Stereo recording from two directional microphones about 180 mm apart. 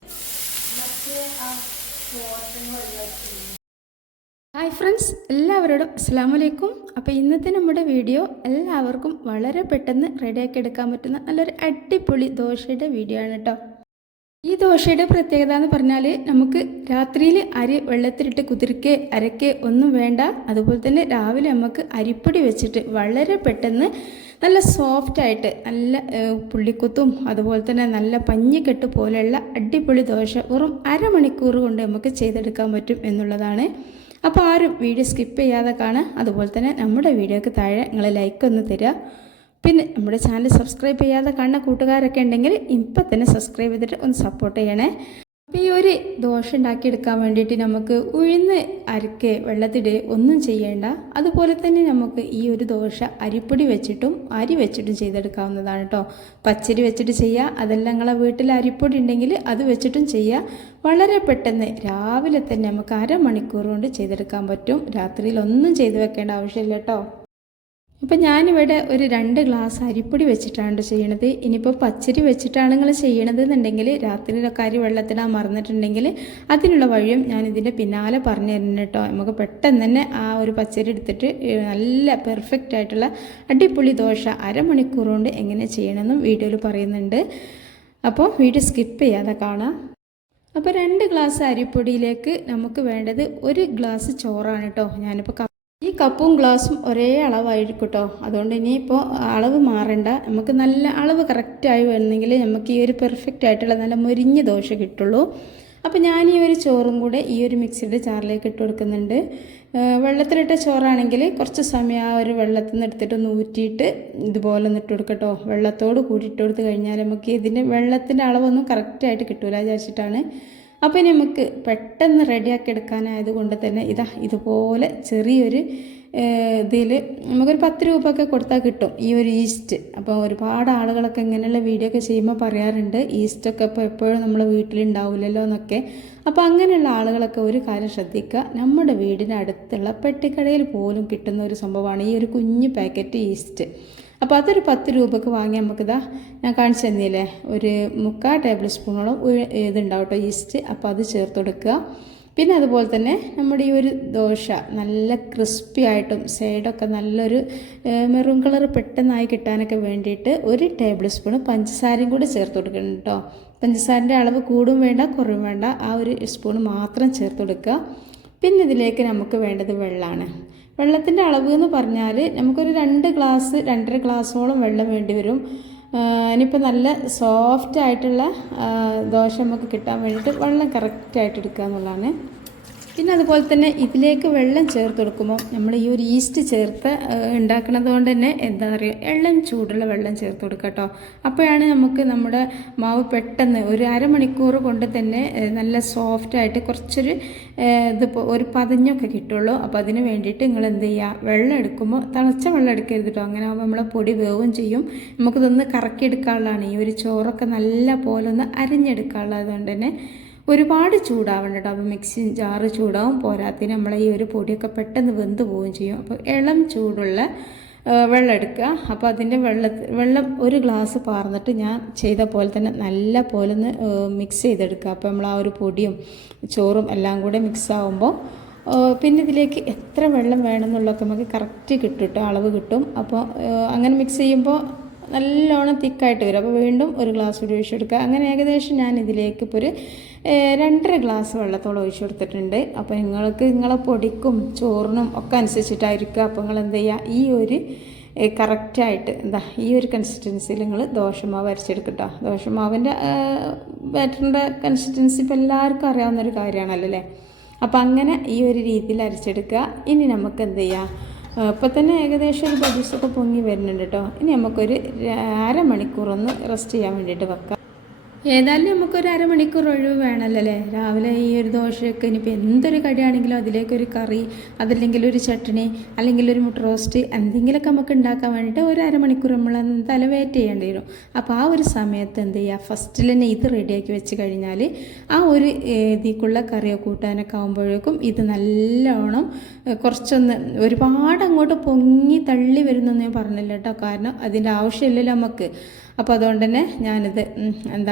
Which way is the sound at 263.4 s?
30° right (ahead or behind).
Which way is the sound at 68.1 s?
55° right (ahead or behind).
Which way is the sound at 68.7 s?
55° right (ahead or behind).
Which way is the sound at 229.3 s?
40° right (ahead or behind).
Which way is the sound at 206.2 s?
35° right (ahead or behind).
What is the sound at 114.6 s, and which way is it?
A woman's voice, 40° right (ahead or behind).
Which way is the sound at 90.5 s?
45° right (ahead or behind).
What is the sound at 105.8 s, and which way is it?
A woman's voice, 40° right (ahead or behind).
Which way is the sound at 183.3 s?
45° right (ahead or behind).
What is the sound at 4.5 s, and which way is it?
A woman's voice, 60° right (ahead or behind).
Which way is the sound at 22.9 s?
60° right (ahead or behind).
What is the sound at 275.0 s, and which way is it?
A woman's voice, 50° right (ahead or behind).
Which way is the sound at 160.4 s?
45° right (ahead or behind).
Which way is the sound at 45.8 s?
55° right (ahead or behind).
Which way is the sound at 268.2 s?
55° right (ahead or behind).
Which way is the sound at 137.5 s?
40° right (ahead or behind).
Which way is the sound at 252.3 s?
30° right (ahead or behind).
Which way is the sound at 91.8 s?
55° right (ahead or behind).